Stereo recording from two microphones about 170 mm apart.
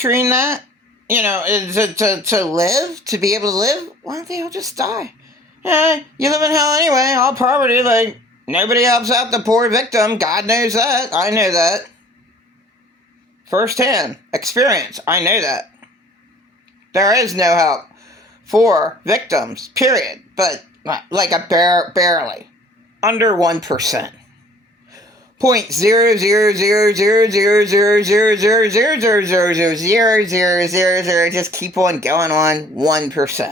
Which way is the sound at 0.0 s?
15° right (ahead or behind).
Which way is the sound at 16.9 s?
20° right (ahead or behind).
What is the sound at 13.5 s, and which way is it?
Speech, 15° right (ahead or behind).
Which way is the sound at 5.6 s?
15° right (ahead or behind).